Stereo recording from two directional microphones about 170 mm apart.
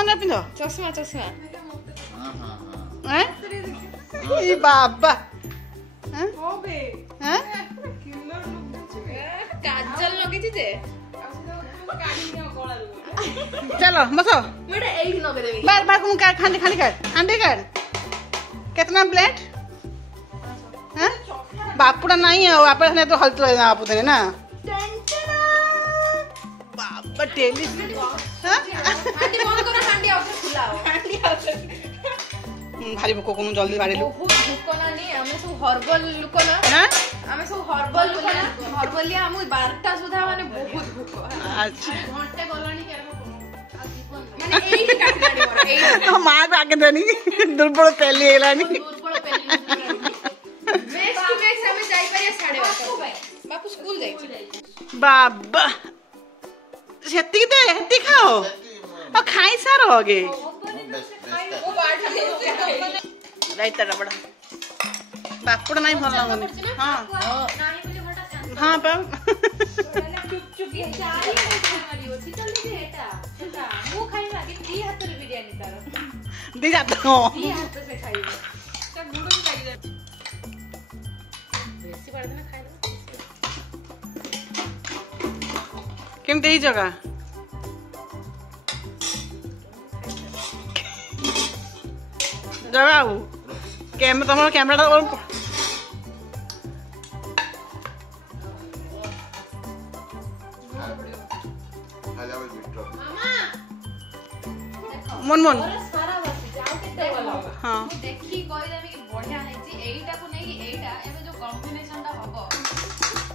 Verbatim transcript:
ପିନ୍ଧ ଚଷମା ଚଷମା ବାବା କାଜଲ ଲଗେଇଛି ଯେ चलो बस बार बार तुम काट खाने खाने काट खाने काट कितना प्लेट हैं बापूड़ा नहीं है आप ने तो हल्त लेना आप उधर ना बाबा टेली हां हांडी बंद करो हांडी आउट खुला हो हांडी आउट भारी भूख कोन जल्दी बाड़ी लो बहुत भूख ना नहीं हमें सब हर्बल लुक ना हां हमें सब हर्बल लुक ना हर्बलिया हम बारह सुधा माने बहुत भूख अच्छा घंटे गलानी के माने एई काट गाड़ी मोर एई तो मां आगे देनी दुर्बल पेली हेलानी दुर्बल पेली मैक्स टू मैक्स हमें जाई परिया साढ़े बारह बापू स्कूल जाई बाबा सेती दे हेती खाओ और खाई सारो होगे वो बाढ़ दे राइता बड़ा बापुड़ नहीं भल लगनी हां नाही बोले घटा शांत हां पा चुप चुप ये चारी मारियो शीतल दे हेटा सेटा मु खाई लागे दी हाथ रे बिरयानी तारो दी हाथ दी हाथ से खाई त गुडो भी लागी जा बेसी बार दिन खाई लो केम देई जगह जगह कैमरा तुम्हारा कैमरा मन मन हां देखी कोइ देबे कि बढ़िया है जी एईटा को नहीं एईटा एबे जो कॉम्बिनेशन ता हबो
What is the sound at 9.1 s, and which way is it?
Speech, 50° right (ahead or behind).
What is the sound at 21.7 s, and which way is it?
A woman's voice, centre (ahead or behind).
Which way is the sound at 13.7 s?
15° right (ahead or behind).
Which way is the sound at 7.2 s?
5° left (ahead or behind).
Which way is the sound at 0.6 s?
45° right (ahead or behind).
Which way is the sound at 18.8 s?
Centre (ahead or behind).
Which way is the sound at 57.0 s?
Centre (ahead or behind).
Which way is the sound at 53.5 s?
45° right (ahead or behind).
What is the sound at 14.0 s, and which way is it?
A woman's voice, centre (ahead or behind).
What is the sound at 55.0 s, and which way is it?
A woman's voice, 5° right (ahead or behind).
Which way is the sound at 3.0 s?
Centre (ahead or behind).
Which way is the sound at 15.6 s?
Centre (ahead or behind).